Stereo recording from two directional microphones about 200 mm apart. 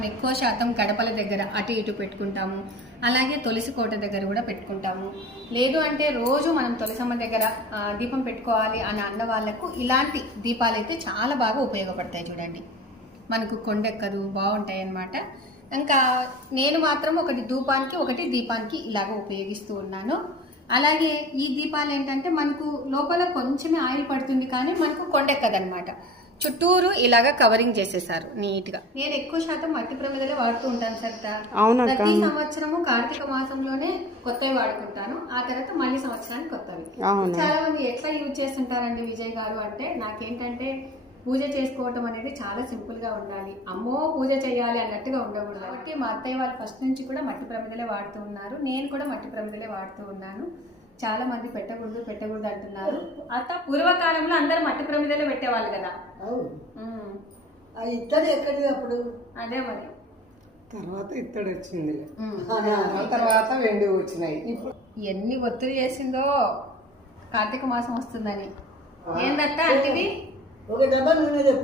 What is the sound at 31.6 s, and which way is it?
A woman's voice, 10° right (ahead or behind).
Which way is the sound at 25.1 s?
35° right (ahead or behind).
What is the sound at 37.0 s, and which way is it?
A woman's voice, 20° right (ahead or behind).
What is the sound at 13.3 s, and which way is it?
A woman's voice, 55° right (ahead or behind).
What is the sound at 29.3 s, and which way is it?
A woman's voice, 15° right (ahead or behind).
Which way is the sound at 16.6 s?
25° right (ahead or behind).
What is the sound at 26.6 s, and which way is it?
A woman's voice, 60° right (ahead or behind).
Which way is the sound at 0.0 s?
50° right (ahead or behind).